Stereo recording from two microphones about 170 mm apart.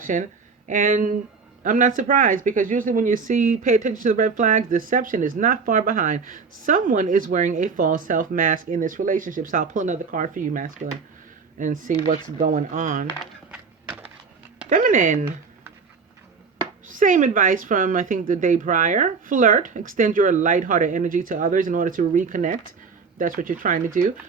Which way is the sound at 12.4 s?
50° right (ahead or behind).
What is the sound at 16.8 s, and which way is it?
Speech, 50° right (ahead or behind).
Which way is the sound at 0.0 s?
50° right (ahead or behind).